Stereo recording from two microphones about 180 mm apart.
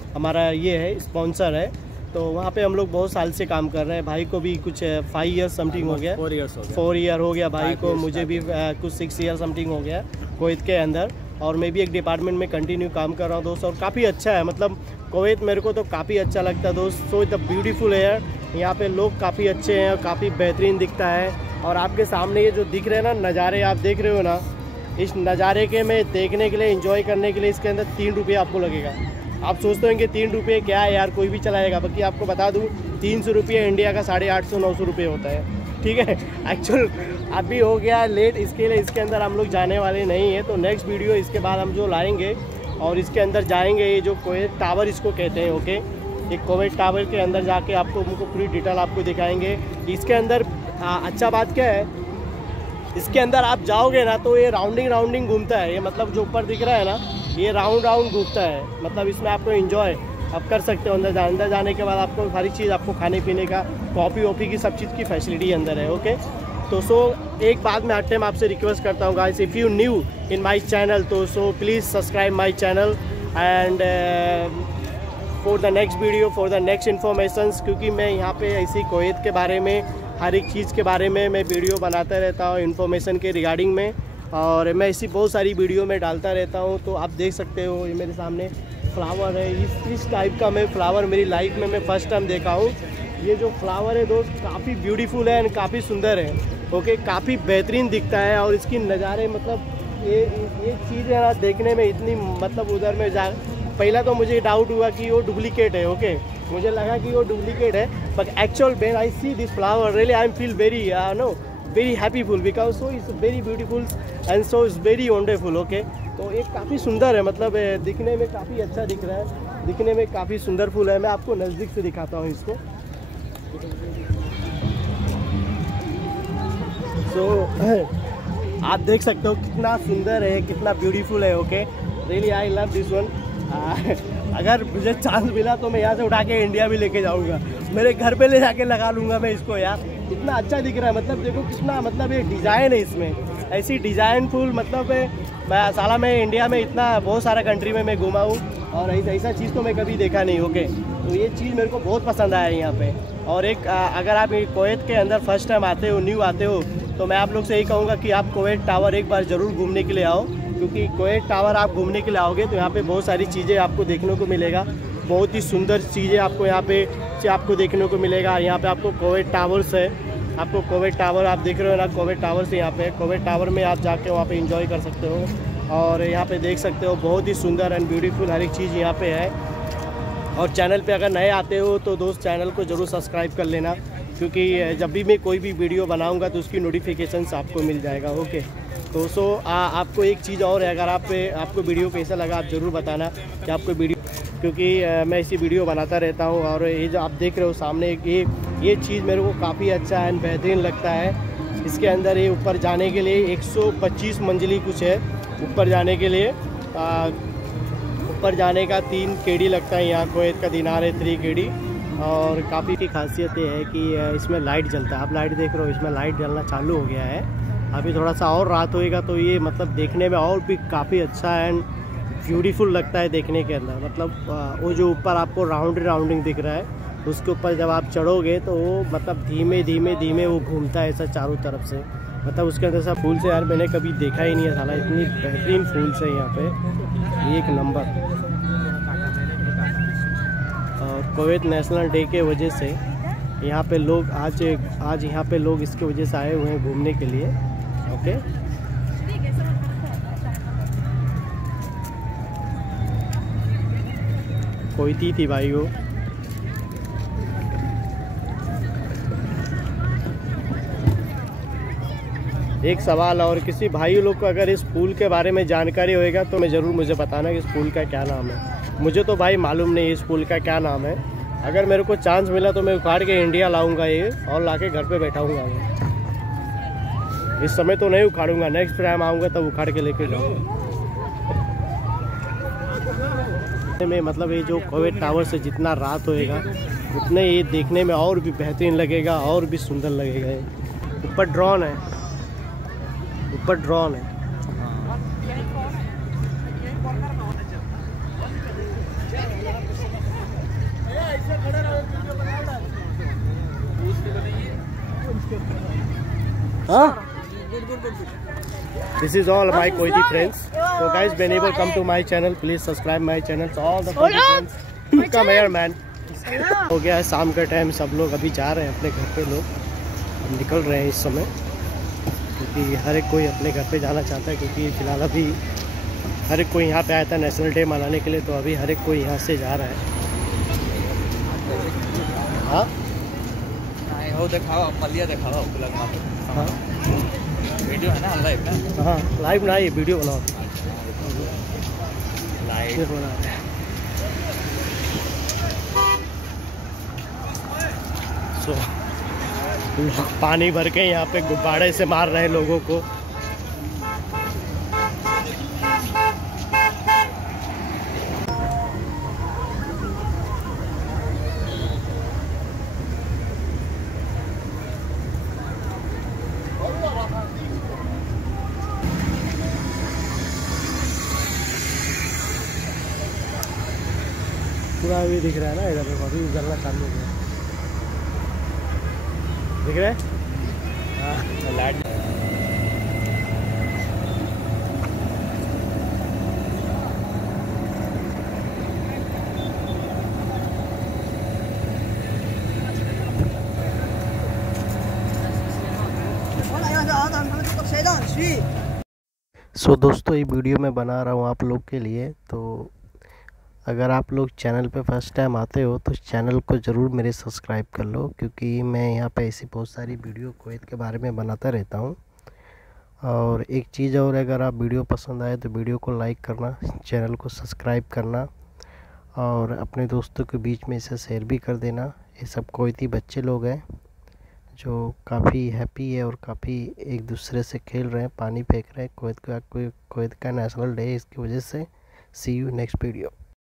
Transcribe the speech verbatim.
हमारा ये है स्पॉन्सर है, तो वहाँ पे हम लोग बहुत साल से काम कर रहे हैं। भाई को भी कुछ फाइव इयर्स समथिंग हो गया, फोर इयर्स हो गया फोर ईयर हो गया भाई को, मुझे भी कुछ सिक्स ईयर समथिंग हो गया कुवैत के अंदर। और मैं भी एक डिपार्टमेंट में कंटिन्यू काम कर रहा हूँ दोस्त, और काफ़ी अच्छा है। मतलब कुवैत मेरे को तो काफ़ी अच्छा लगता है दोस्त। सो द ब्यूटीफुल एयर, यहाँ पे लोग काफ़ी अच्छे हैं और काफ़ी बेहतरीन दिखता है। और आपके सामने ये जो दिख रहे हैं ना नज़ारे, आप देख रहे हो ना, इस नज़ारे के में देखने के लिए, एंजॉय करने के लिए इसके अंदर तीन रुपये आपको लगेगा। आप सोचते होंगे तीन रुपये क्या है यार, कोई भी चलाएगा, बाकी आपको बता दूँ तीन सौ रुपये इंडिया का साढ़े आठ सौ नौ सौ रुपये होता है, ठीक है। एक्चुअल अभी हो गया लेट, इसके लिए इसके अंदर हम लोग जाने वाले नहीं है। तो नेक्स्ट वीडियो इसके बाद हम जो लाएंगे और इसके अंदर जाएंगे, ये जो कुवैत टावर इसको कहते हैं, ओके। एक कुवैत टावर के अंदर जाके आपको उनको पूरी डिटेल आपको दिखाएंगे। इसके अंदर आ, अच्छा बात क्या है, इसके अंदर आप जाओगे ना तो ये राउंडिंग राउंडिंग घूमता है। ये मतलब जो ऊपर दिख रहा है ना, ये राउंड राउंड घूमता है। मतलब इसमें आपको एंजॉय आप कर सकते हो। अंदर जा अंदर जाने के बाद आपको सारी चीज़, आपको खाने पीने का, कॉफ़ी वॉफ़ी की सब चीज़ की फैसिलिटी अंदर है, ओके। तो सो एक बात मैं हर टाइम आपसे रिक्वेस्ट करता हूँ guys, if you new in my channel, तो so please subscribe my channel and for the next video, for the next informations, क्योंकि मैं यहाँ पे ऐसी कुवैत के बारे में, हर एक चीज़ के बारे में मैं वीडियो बनाता रहता हूँ इन्फॉर्मेशन के रिगार्डिंग में। और मैं ऐसी बहुत सारी वीडियो में डालता रहता हूँ। तो आप देख सकते हो ये मेरे सामने फ्लावर है, इस इस टाइप का मैं फ्लावर मेरी लाइफ में मैं फ़र्स्ट टाइम देखा हूँ। ये जो फ्लावर है दोस्त काफ़ी ब्यूटीफुल है एंड काफ़ी सुंदर है, ओके, काफ़ी बेहतरीन दिखता है। और इसकी नज़ारे, मतलब ये ये चीज़ है ना देखने में इतनी, मतलब उधर में जा पहला तो मुझे डाउट हुआ कि वो डुप्लीकेट है, ओके, मुझे लगा कि वो डुप्लीकेट है, but actual when I see this flower really I am feel very know very हैप्पीफुल because so is very beautiful and so is very wonderful, okay. तो ये काफ़ी सुंदर है, मतलब दिखने में काफ़ी अच्छा दिख रहा है, दिखने में काफ़ी सुंदर फूल है। मैं आपको नज़दीक से दिखाता हूँ इसको। सो so, आप देख सकते हो कितना सुंदर है, कितना ब्यूटीफुल है, okay. Really I love this one. अगर मुझे चांस मिला तो मैं यहाँ से उठा के इंडिया भी लेके जाऊँगा, मेरे घर पे ले जाके लगा लूँगा मैं इसको यार, इतना अच्छा दिख रहा है। मतलब देखो कितना, मतलब ये डिज़ाइन है इसमें, ऐसी डिज़ाइन फुल, मतलब मैं साला मैं इंडिया में इतना बहुत सारा कंट्री में मैं घूमा हूँ और ऐसा ऐसा चीज़ तो मैं कभी देखा नहीं, ओके। तो ये चीज़ मेरे को बहुत पसंद आया यहाँ पे। और एक अगर आप कुवैत के अंदर फर्स्ट टाइम आते हो, न्यू आते हो, तो मैं आप लोग से यही कहूँगा कि आप कुवैत टावर एक बार ज़रूर घूमने के लिए आओ, क्योंकि कुवैत टावर आप घूमने के लिए आओगे तो यहाँ पे बहुत सारी चीज़ें आपको देखने को मिलेगा, बहुत ही सुंदर चीज़ें आपको यहाँ पे आपको देखने को मिलेगा। यहाँ पे आपको कुवैत टावर्स है, आपको कुवैत टावर आप देख रहे हो ना, कुवैत टावर से यहाँ पे कुवैत टावर में आप जाके वहाँ पे एंजॉय कर सकते हो। और यहाँ पे देख सकते हो बहुत ही सुंदर एंड ब्यूटीफुल हर एक चीज़ यहाँ पे है। और चैनल पे अगर नए आते हो तो दोस्त चैनल को ज़रूर सब्सक्राइब कर लेना, क्योंकि जब भी मैं कोई भी वीडियो बनाऊँगा तो उसकी नोटिफिकेशंस आपको मिल जाएगा, ओके। तो सो आ, आपको एक चीज़ और है, अगर आप पे आपको वीडियो कैसा लगा आप ज़रूर बताना कि आपको वीडियो, क्योंकि आ, मैं इसी वीडियो बनाता रहता हूँ। और ये जो आप देख रहे हो सामने, ये ये चीज़ मेरे को काफ़ी अच्छा एंड बेहतरीन लगता है। इसके अंदर ये ऊपर जाने के लिए एक सौ पच्चीस मंजिली कुछ है ऊपर जाने के लिए, ऊपर जाने का तीन केडी लगता है, यहाँ कुवैत का दिनार है थ्री केडी। और काफ़ी की खासियत ये है कि इसमें लाइट जलता है, आप लाइट देख रहे हो, इसमें लाइट जलना चालू हो गया है। अभी थोड़ा सा और रात होएगा तो ये मतलब देखने में और भी काफ़ी अच्छा एंड ब्यूटीफुल लगता है देखने के अंदर। मतलब वो जो ऊपर आपको राउंड राउंडिंग दिख रहा है, उसके ऊपर जब आप चढ़ोगे तो वो मतलब धीमे धीमे धीमे वो घूमता है ऐसा चारों तरफ से। मतलब उसके अंदर सब फूल से यार मैंने कभी देखा ही नहीं है साला, इतनी बेहतरीन फूल से यहाँ पे, एक नंबर। और कुवैत नेशनल डे के वजह से यहाँ पे लोग आज आज यहाँ पे लोग इसके वजह से आए हुए हैं घूमने के लिए। ओके, कुवैती थी भाइयों। एक सवाल और, किसी भाई लोग को अगर इस फूल के बारे में जानकारी होएगा तो मैं ज़रूर मुझे बताना कि इस फूल का क्या नाम है। मुझे तो भाई मालूम नहीं इस फूल का क्या नाम है। अगर मेरे को चांस मिला तो मैं उखाड़ के इंडिया लाऊंगा ये और लाके घर पे बैठाऊंगा मैं। इस समय तो नहीं उखाड़ूंगा, नेक्स्ट टाइम आऊँगा तब उखाड़ के लेके जाऊँगा मैं। मतलब ये जो कुवैत टावर से जितना रात होएगा उतने ये देखने में और भी बेहतरीन लगेगा और भी सुंदर लगेगा। ये ऊपर ड्रोन है, ऊपर ड्रोन है। This is all my Kuwaiti friends. So guys, whenever come to my channel, please subscribe my channel. So all the Kuwaiti friends, come here man. हो गया है शाम का टाइम, सब लोग अभी जा रहे हैं अपने घर पे। लोग हम निकल रहे हैं इस समय, क्योंकि हर एक कोई अपने घर पे जाना चाहता है। क्योंकि फ़िलहाल अभी हर एक कोई यहाँ पे आया था नेशनल डे मनाने के लिए, तो अभी हर एक कोई यहाँ से जा रहा है। हाँ वो दिखाओ, मलिया दिखाओ, हाँ वीडियो है ना लाइव ना? हाँ लाइव ना, ये वीडियो बनाओ, लाइव बना रहे हैं। सो पानी भर के यहाँ पे गुब्बारे से मार रहे हैं लोगों को। पूरा भी दिख रहा है ना इधर, अभी उजलना चालू हो गया, दिख रहा है? हाँ लाइट। सो दोस्तों, ये वीडियो मैं बना रहा हूँ आप लोग के लिए। तो अगर आप लोग चैनल पे फर्स्ट टाइम आते हो तो चैनल को ज़रूर मेरे सब्सक्राइब कर लो, क्योंकि मैं यहाँ पे ऐसी बहुत सारी वीडियो कुवैत के बारे में बनाता रहता हूँ। और एक चीज़ और, अगर आप वीडियो पसंद आए तो वीडियो को लाइक करना, चैनल को सब्सक्राइब करना और अपने दोस्तों के बीच में इसे शेयर भी कर देना। ये सब कुवैती बच्चे लोग हैं जो काफ़ी हैप्पी है और काफ़ी एक दूसरे से खेल रहे हैं, पानी फेंक रहे हैं। कुवैत का कुवैत का नेशनल डे है, इसकी वजह से। सी यू नेक्स्ट वीडियो।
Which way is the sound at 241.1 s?
5° left (ahead or behind).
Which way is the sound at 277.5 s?
5° left (ahead or behind).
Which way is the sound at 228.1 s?
10° left (ahead or behind).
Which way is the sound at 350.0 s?
25° left (ahead or behind).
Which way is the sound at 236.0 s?
10° left (ahead or behind).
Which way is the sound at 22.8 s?
10° left (ahead or behind).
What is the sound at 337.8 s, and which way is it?
Speech, 45° left (ahead or behind).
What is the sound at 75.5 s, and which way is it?
Speech, centre (ahead or behind).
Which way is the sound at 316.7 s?
15° left (ahead or behind).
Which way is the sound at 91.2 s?
5° right (ahead or behind).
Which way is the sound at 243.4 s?
5° left (ahead or behind).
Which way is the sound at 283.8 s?
10° left (ahead or behind).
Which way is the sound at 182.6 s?
Centre (ahead or behind).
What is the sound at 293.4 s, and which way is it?
Speech, centre (ahead or behind).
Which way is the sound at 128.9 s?
20° left (ahead or behind).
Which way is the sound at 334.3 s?
55° left (ahead or behind).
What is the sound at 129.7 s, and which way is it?
A man's voice, 10° left (ahead or behind).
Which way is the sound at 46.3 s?
Centre (ahead or behind).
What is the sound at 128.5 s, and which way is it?
Speech, 10° left (ahead or behind).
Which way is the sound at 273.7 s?
5° left (ahead or behind).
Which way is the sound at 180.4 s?
Centre (ahead or behind).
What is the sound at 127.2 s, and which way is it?
Speech, 10° right (ahead or behind).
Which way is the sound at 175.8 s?
5° right (ahead or behind).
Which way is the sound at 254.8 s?
5° left (ahead or behind).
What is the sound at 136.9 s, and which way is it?
A man's voice, 10° left (ahead or behind).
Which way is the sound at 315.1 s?
15° left (ahead or behind).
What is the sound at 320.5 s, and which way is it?
Speech, 10° left (ahead or behind).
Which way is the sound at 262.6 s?
5° left (ahead or behind).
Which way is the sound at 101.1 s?
10° left (ahead or behind).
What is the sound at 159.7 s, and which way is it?
Speech, centre (ahead or behind).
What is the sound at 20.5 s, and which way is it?
Speech, 10° left (ahead or behind).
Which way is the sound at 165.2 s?
5° left (ahead or behind).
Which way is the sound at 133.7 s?
10° left (ahead or behind).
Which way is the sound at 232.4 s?
10° left (ahead or behind).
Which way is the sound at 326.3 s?
15° left (ahead or behind).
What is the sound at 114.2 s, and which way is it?
Speech, 5° left (ahead or behind).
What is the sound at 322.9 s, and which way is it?
Speech, 15° left (ahead or behind).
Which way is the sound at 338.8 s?
10° left (ahead or behind).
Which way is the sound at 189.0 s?
Centre (ahead or behind).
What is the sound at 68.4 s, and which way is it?
Speech, 5° right (ahead or behind).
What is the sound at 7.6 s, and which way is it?
Speech, 20° left (ahead or behind).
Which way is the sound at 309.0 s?
15° left (ahead or behind).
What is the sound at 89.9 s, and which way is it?
Speech, centre (ahead or behind).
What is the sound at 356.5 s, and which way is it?
Car, 45° left (ahead or behind).